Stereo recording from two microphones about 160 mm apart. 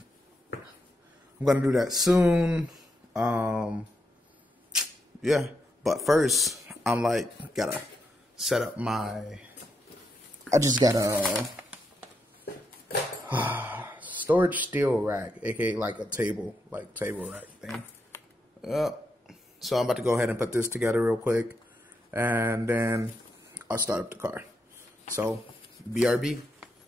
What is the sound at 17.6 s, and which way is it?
Speech, 5° right (ahead or behind).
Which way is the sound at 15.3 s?
10° right (ahead or behind).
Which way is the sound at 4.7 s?
Centre (ahead or behind).